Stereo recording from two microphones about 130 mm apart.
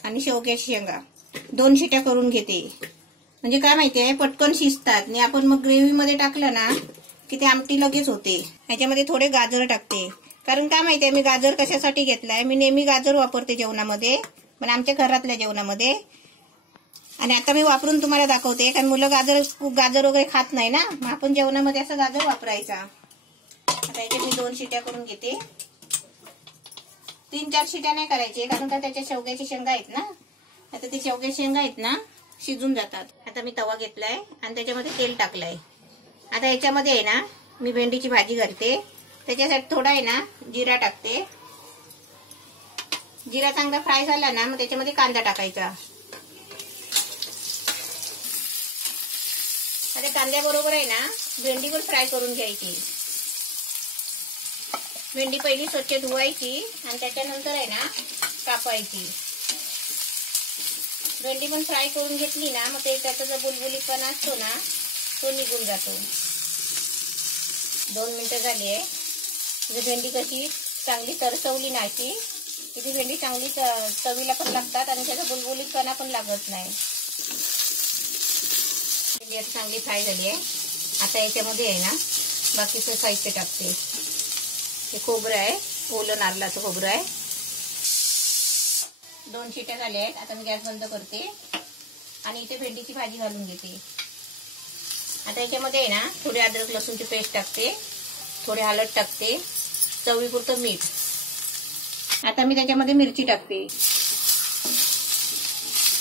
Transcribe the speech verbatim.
आणि शेवग्याची शेंगा दोन शिट्या करून घेते. म्हणजे काय माहितीये, पटकन शिजतात आणि आपण मग ग्रेव्ही मध्ये टाकलं ना की ते आमटी लगेच होते. ह्याच्यामध्ये थोडे गाजर टाकते, कारण काय माहितीये मी गाजर कशासाठी घेतलाय, मी नेहमी गाजर वापरते जेवणामध्ये, पण आमच्या घरातल्या जेवणामध्ये. आणि आता मी वापरून तुम्हाला दाखवते, कारण मुलं गाजर गाजर वगैरे खात नाही ना, मग आपण जेवणामध्ये असं गाजर वापरायचा. आता याचे मी दोन शिट्या करून घेते. तीन चार शिट्या नाही करायचे, कारण का त्याच्या शेवग्याची शेंगा आहेत ना, आता ते शेवग्याची शेंगा आहेत ना शिजून जातात. आता मी तवा घेतलाय आणि त्याच्यामध्ये तेल टाकलंय. आता याच्यामध्ये आहे ना मी भेंडीची भाजी घालते, त्याच्यासाठी थोडा आहे ना जिरा टाकते. जिरा चांगला फ्राय झाला ना मग त्याच्यामध्ये कांदा टाकायचा. आता कांद्याबरोबर आहे ना भेंडी पण फ्राय करून घ्यायची. भेंडी पहिली स्वच्छ धुवायची आणि त्याच्यानंतर आहे ना कापायची. भेंडी पण फ्राय करून घेतली ना मग ते त्याचा जो बुलबुलीपणा असतो ना तो निघून जातो. दोन मिनिटं झाली आहे. म्हणजे भेंडी कशी चांगली तरसवली नाही की ती भेंडी चांगली चवीला पण लागतात आणि त्याचा बुलबुलीपणा पण लागत नाही. भेंडी आता चांगली फ्राय झाली आहे. आता याच्यामध्ये आहे ना बाकीचं साहित्य टाकते. हे खोबरं आहे, ओलं नारळाचं खोबरं आहे. दोन शिट्या झाल्या आहेत. आता मी गॅस बंद करते आणि इथे भेंडीची भाजी घालून घेते. आता याच्यामध्ये आहे ना थोडी अद्रक लसूणची पेस्ट टाकते, थोडी हळद टाकते, चवीपुरतं मीठ. आता मी त्याच्यामध्ये मिरची टाकते.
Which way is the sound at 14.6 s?
65° right (ahead or behind).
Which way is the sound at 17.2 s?
90° right.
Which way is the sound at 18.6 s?
80° right.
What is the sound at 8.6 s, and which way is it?
A woman's voice, 90° right.